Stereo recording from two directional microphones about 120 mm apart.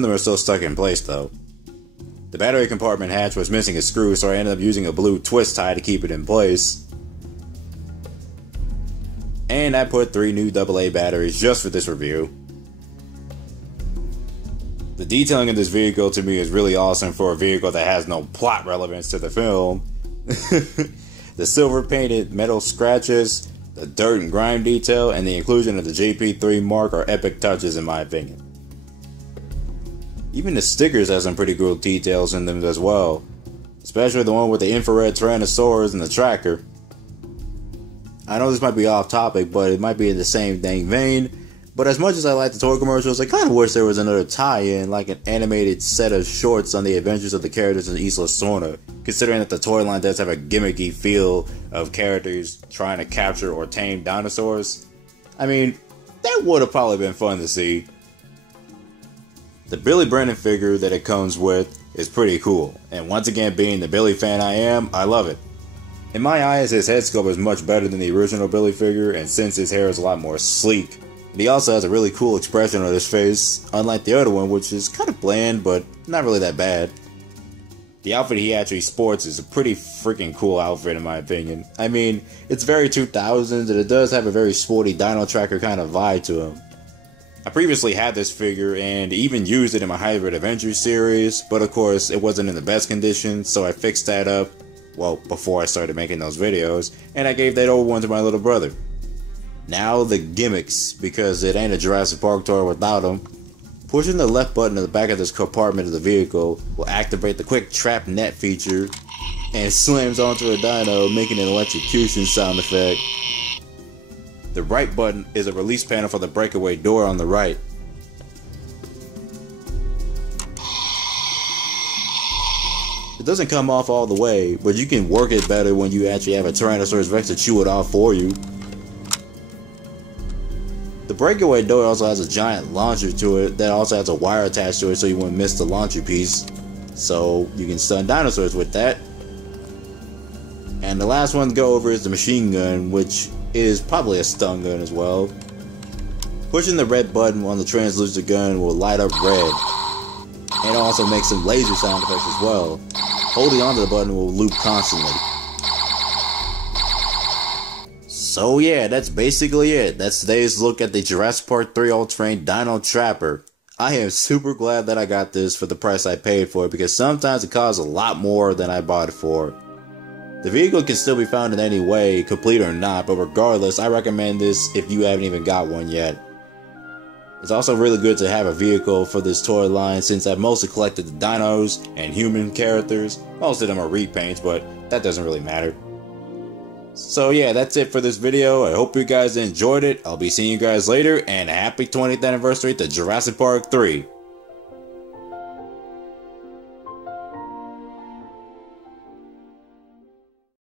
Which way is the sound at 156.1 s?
10° left (ahead or behind).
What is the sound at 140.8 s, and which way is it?
Speech, 35° right (ahead or behind).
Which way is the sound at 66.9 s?
25° right (ahead or behind).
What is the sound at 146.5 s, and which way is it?
Speech, 35° right (ahead or behind).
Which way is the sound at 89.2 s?
30° right (ahead or behind).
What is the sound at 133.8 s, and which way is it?
Speech, 35° right (ahead or behind).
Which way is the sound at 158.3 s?
30° right (ahead or behind).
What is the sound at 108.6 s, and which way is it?
Crumpling, 75° left (ahead or behind).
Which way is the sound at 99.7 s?
35° right (ahead or behind).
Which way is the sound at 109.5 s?
30° right (ahead or behind).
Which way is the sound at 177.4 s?
35° right (ahead or behind).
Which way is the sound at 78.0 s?
30° right (ahead or behind).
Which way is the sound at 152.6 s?
10° left (ahead or behind).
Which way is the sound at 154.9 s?
10° left (ahead or behind).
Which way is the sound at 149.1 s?
15° left (ahead or behind).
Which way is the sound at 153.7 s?
30° right (ahead or behind).